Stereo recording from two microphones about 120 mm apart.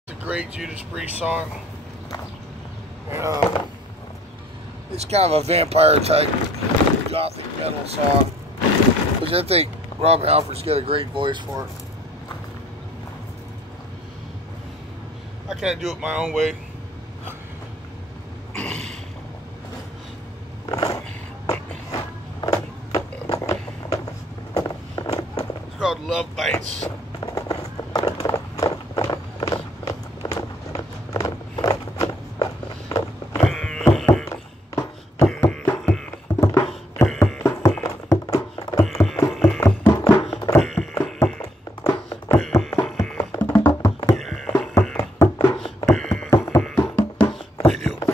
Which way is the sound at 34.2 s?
25° left (ahead or behind).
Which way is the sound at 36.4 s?
25° left (ahead or behind).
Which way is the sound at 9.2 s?
55° right (ahead or behind).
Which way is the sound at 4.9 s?
60° right (ahead or behind).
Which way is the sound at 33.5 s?
5° left (ahead or behind).